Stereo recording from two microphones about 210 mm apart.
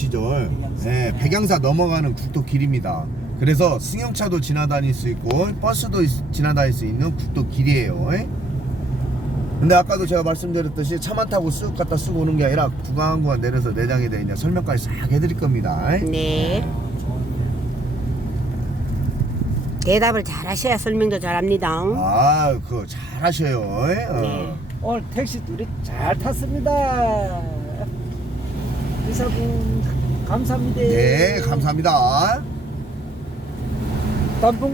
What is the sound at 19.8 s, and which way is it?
Speech, 15° right (ahead or behind).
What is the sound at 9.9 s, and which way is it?
Speech, 35° right (ahead or behind).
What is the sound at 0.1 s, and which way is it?
Speech, 45° right (ahead or behind).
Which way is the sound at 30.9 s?
50° right (ahead or behind).